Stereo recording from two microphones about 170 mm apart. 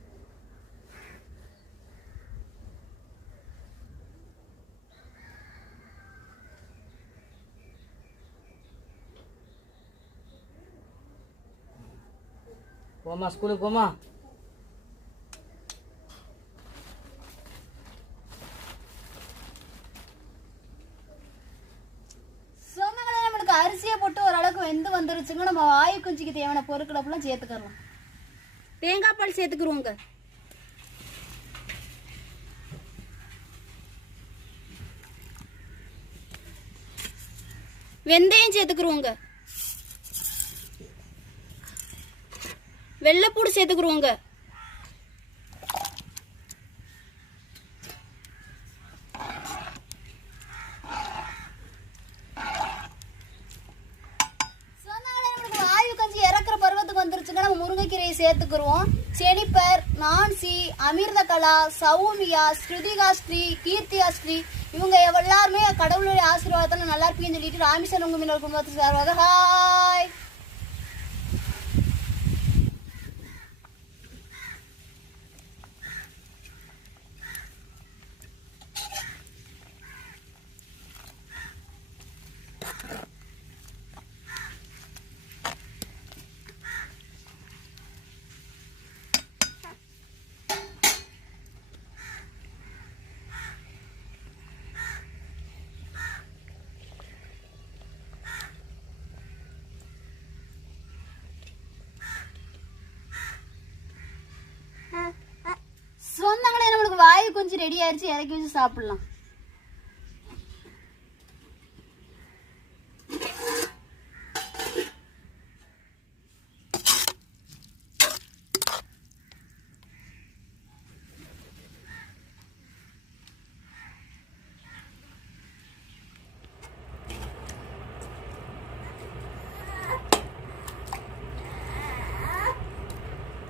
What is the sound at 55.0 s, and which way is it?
Children playing, 20° left (ahead or behind).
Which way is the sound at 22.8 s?
15° left (ahead or behind).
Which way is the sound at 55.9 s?
20° left (ahead or behind).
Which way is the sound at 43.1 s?
70° left (ahead or behind).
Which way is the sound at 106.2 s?
15° left (ahead or behind).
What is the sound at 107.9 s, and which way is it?
A child's voice, 15° left (ahead or behind).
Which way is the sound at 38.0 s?
70° left (ahead or behind).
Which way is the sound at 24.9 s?
15° left (ahead or behind).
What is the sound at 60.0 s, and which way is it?
Child singing, 20° left (ahead or behind).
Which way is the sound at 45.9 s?
10° left (ahead or behind).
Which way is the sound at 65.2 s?
20° left (ahead or behind).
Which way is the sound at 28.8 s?
70° left (ahead or behind).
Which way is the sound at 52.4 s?
5° left (ahead or behind).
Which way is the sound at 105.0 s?
90° left.